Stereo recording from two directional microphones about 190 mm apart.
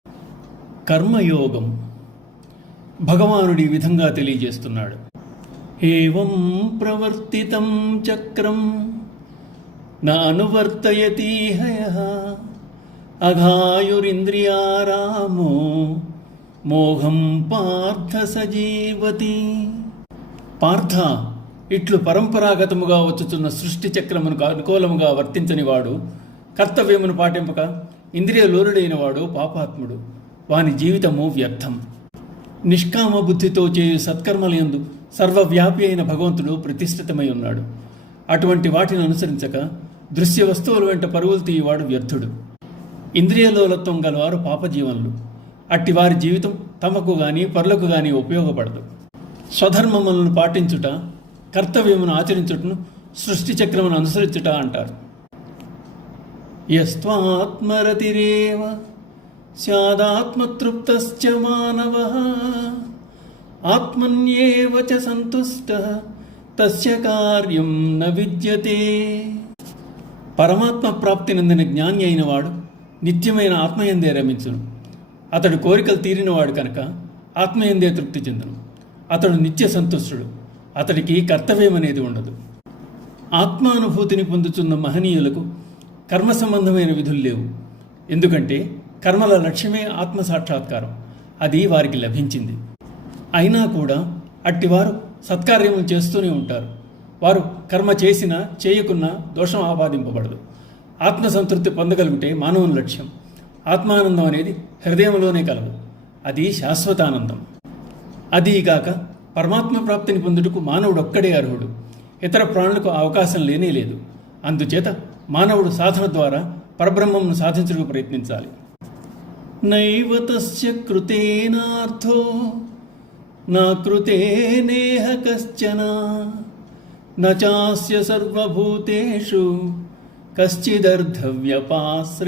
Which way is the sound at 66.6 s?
40° right (ahead or behind).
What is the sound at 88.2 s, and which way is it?
A man's voice, 45° right (ahead or behind).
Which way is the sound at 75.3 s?
40° right (ahead or behind).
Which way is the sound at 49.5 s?
45° right (ahead or behind).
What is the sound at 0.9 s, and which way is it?
Mantra, 40° right (ahead or behind).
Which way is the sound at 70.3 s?
40° right (ahead or behind).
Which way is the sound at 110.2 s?
45° right (ahead or behind).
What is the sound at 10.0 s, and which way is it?
Mantra, 40° right (ahead or behind).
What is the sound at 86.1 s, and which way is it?
Mantra, 45° right (ahead or behind).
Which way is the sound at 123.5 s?
45° right (ahead or behind).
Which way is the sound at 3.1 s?
40° right (ahead or behind).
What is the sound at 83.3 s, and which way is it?
A man's voice, 40° right (ahead or behind).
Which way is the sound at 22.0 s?
40° right (ahead or behind).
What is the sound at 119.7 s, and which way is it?
A man's voice, 45° right (ahead or behind).